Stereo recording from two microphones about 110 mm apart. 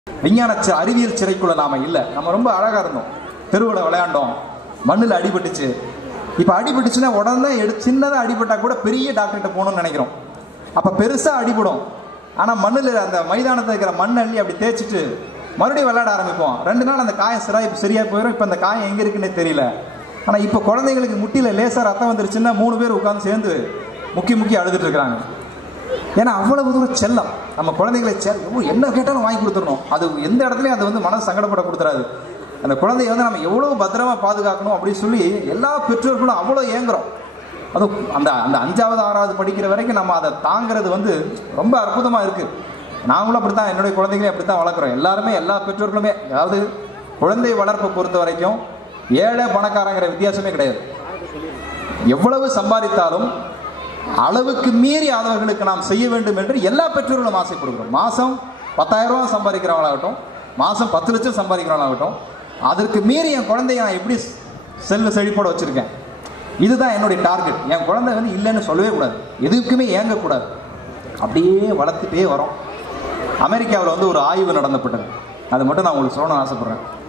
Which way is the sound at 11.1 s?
25° right (ahead or behind).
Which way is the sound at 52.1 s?
20° right (ahead or behind).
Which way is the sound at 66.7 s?
25° right (ahead or behind).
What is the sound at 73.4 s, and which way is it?
A man's voice, 25° right (ahead or behind).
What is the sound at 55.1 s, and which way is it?
A man's voice, 20° right (ahead or behind).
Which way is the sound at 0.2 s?
25° right (ahead or behind).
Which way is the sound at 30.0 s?
25° right (ahead or behind).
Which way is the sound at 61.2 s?
25° right (ahead or behind).